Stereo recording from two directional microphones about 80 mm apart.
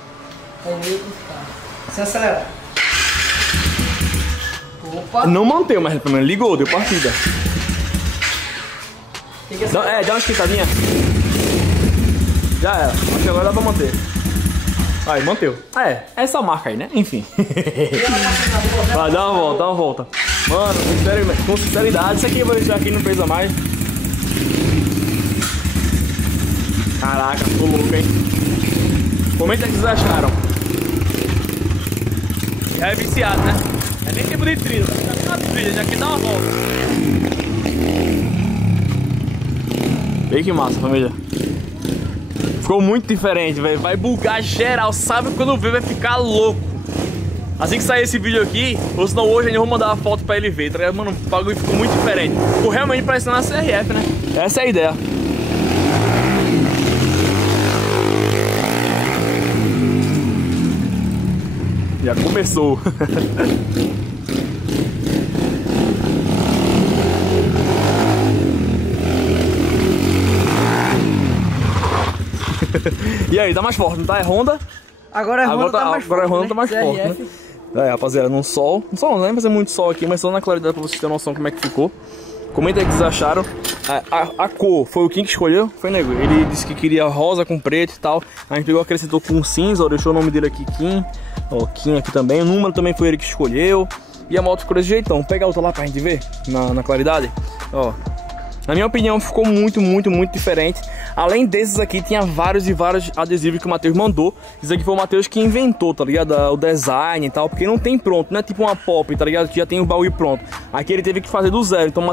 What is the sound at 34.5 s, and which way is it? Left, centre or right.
Speech, centre.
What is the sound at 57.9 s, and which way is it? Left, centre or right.
Vehicle, centre.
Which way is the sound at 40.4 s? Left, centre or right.
Centre.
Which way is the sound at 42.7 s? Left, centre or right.
Centre.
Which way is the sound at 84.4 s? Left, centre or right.
Right.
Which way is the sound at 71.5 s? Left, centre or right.
Centre.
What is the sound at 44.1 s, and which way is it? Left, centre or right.
Speech, centre.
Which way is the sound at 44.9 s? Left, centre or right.
Centre.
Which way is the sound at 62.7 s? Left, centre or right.
Centre.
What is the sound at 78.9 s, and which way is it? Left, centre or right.
Speech, left.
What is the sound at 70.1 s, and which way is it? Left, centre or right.
Vehicle, centre.